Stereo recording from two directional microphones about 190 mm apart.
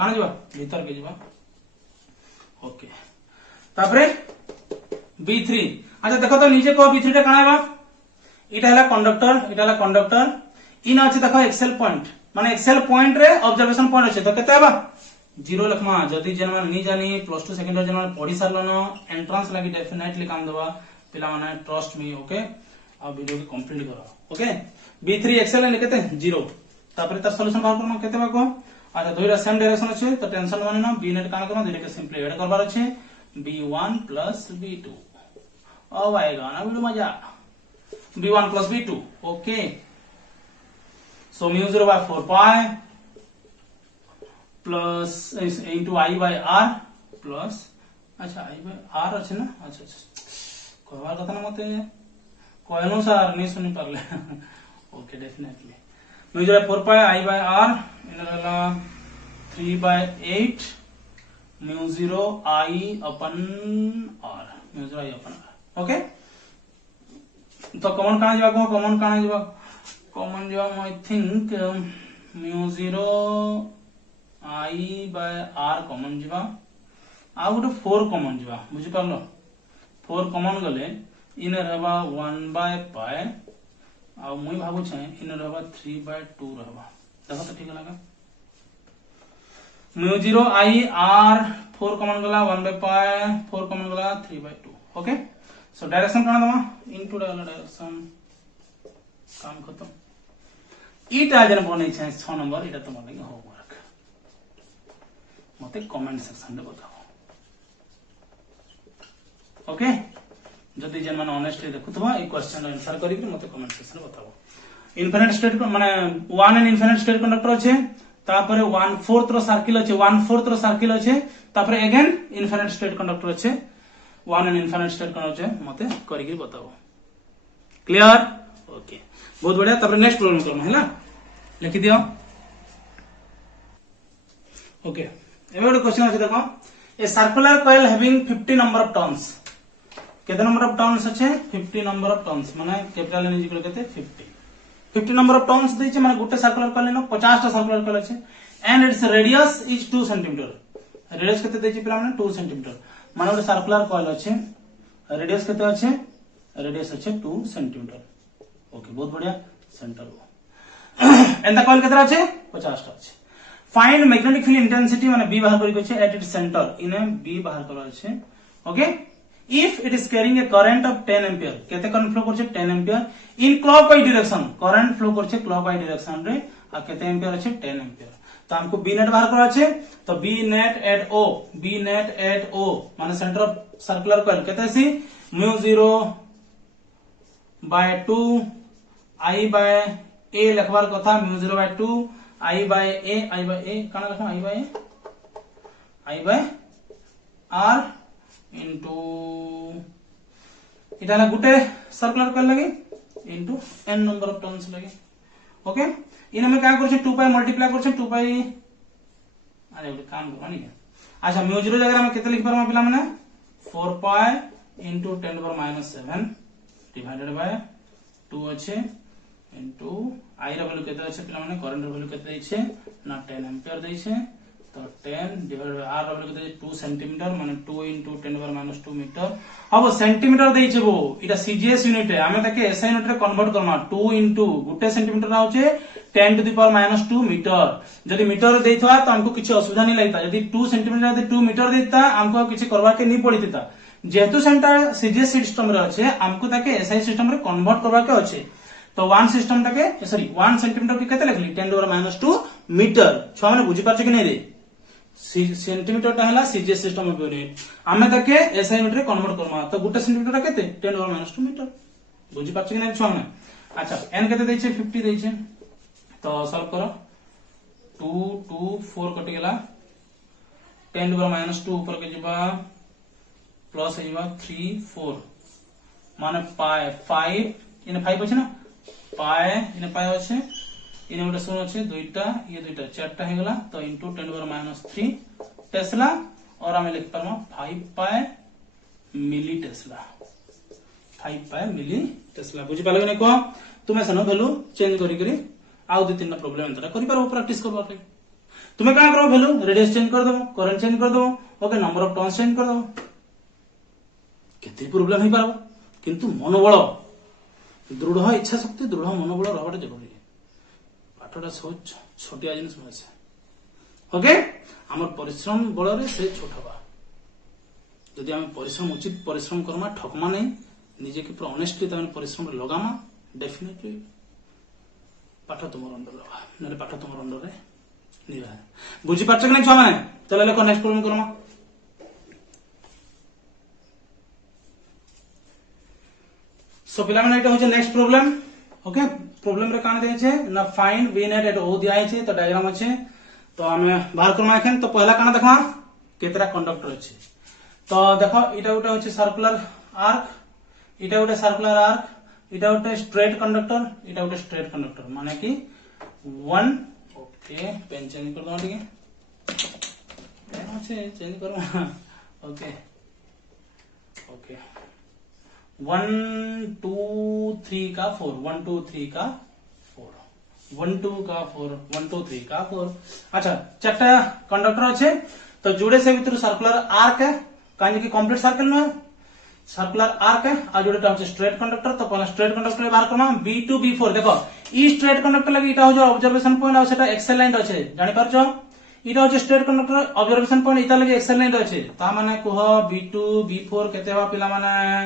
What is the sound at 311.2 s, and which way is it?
Speech, 25° left (ahead or behind).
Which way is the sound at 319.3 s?
25° left (ahead or behind).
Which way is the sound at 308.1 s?
25° left (ahead or behind).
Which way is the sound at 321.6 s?
25° left (ahead or behind).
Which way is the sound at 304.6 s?
25° left (ahead or behind).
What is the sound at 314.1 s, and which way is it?
Speech, 25° left (ahead or behind).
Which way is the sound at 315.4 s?
25° left (ahead or behind).